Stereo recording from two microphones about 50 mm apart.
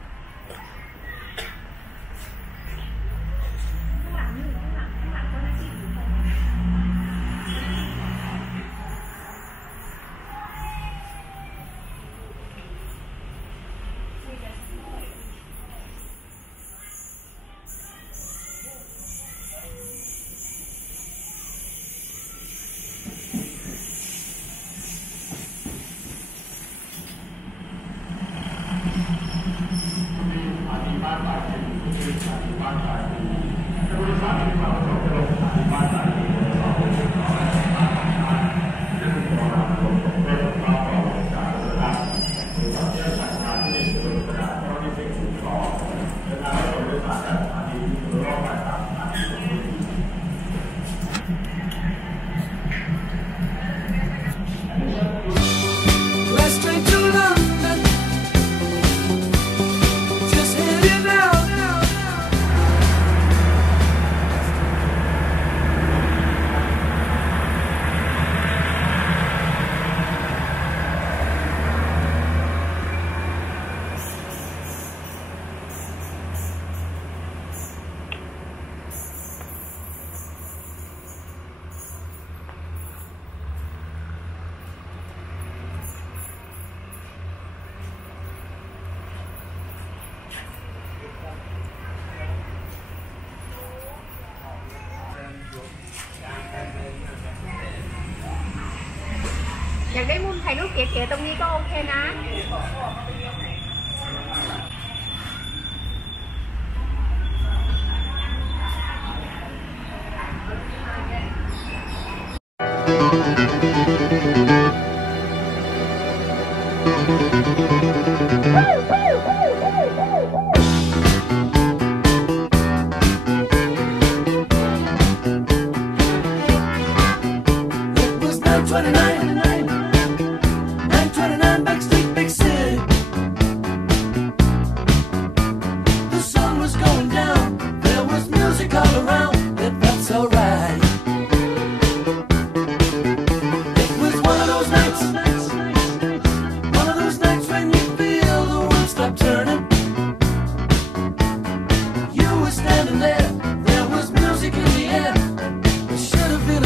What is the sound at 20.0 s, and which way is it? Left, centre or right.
Music, left.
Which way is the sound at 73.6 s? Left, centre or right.
Right.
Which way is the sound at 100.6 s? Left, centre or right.
Centre.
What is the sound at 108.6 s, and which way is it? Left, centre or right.
Train, centre.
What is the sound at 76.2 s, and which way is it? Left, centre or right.
Music, left.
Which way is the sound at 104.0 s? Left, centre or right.
Centre.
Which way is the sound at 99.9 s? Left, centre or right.
Left.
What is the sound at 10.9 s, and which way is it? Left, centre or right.
Emergency vehicle, centre.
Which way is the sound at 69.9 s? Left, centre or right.
Left.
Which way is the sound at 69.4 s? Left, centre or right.
Centre.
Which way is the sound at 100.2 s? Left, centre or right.
Centre.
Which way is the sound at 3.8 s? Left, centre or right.
Centre.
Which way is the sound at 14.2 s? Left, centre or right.
Centre.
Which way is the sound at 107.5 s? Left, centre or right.
Centre.